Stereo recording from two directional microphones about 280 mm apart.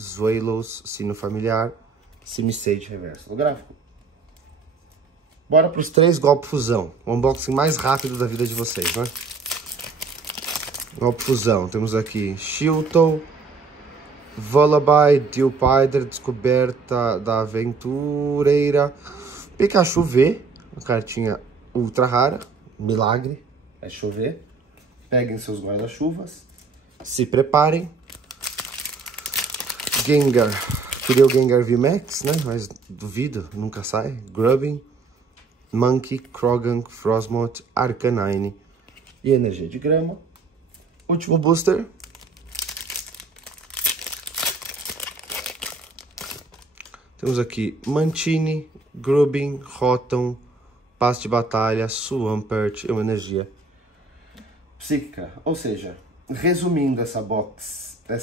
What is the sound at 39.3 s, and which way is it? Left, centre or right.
Speech, right.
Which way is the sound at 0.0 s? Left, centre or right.
Centre.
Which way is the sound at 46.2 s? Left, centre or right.
Centre.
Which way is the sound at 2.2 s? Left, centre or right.
Centre.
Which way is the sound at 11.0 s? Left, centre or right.
Centre.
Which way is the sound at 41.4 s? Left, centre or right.
Centre.